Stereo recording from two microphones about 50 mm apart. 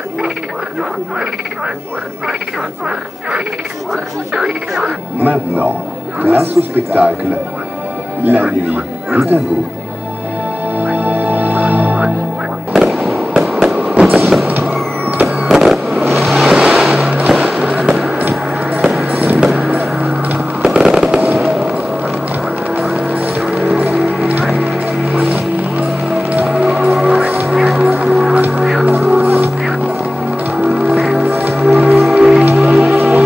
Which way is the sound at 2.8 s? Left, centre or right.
Centre.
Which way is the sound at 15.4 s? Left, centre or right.
Centre.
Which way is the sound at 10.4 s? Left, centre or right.
Right.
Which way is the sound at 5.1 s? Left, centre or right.
Right.